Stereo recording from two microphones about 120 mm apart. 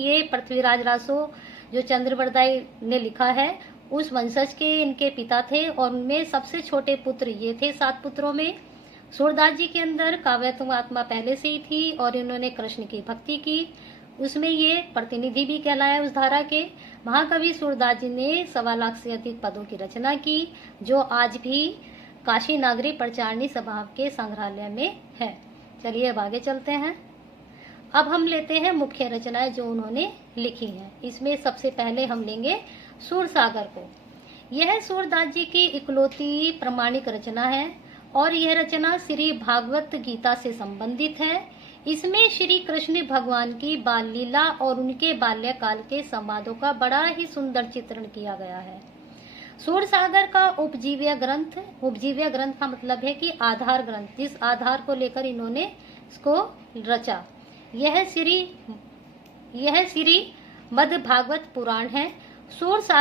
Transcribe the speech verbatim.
ये पृथ्वीराज रासो जो चंद्रवरदाई ने लिखा है उस वंशज के इनके पिता थे और उनमें सबसे छोटे पुत्र ये थे। सात पुत्रों में सूरदास जी के अंदर काव्यात्मक आत्मा पहले से ही थी और इन्होंने कृष्ण की भक्ति की, उसमें ये प्रतिनिधि भी कहलाया उस धारा के। महाकवि सूरदास जी ने सवा लाख से अधिक पदों की रचना की जो आज भी काशी नागरी प्रचारणी सभा के संग्रहालय में है। चलिए अब आगे चलते हैं। अब हम लेते हैं मुख्य रचनाएं जो उन्होंने लिखी हैं। इसमें सबसे पहले हम लेंगे सूरसागर को। यह सूरदास जी की इकलौती प्रमाणिक रचना है और यह रचना श्री भागवत गीता से संबंधित है। इसमें श्री कृष्ण भगवान की बाल लीला और उनके बाल्यकाल के संवादों का बड़ा ही सुंदर चित्रण किया गया है। सूरसागर का उपजीव्य ग्रंथ, उपजीव्य ग्रंथ का मतलब है कि आधार ग्रंथ, जिस आधार को लेकर इन्होंने इसको रचा, यह श्री यह श्री मद्भागवत पुराण है। सूरसागर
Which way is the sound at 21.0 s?
25° right (ahead or behind).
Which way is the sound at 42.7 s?
30° right (ahead or behind).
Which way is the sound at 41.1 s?
45° right (ahead or behind).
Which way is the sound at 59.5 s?
25° right (ahead or behind).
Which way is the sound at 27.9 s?
25° right (ahead or behind).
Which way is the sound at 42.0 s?
30° right (ahead or behind).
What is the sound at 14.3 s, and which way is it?
A woman's voice, 30° right (ahead or behind).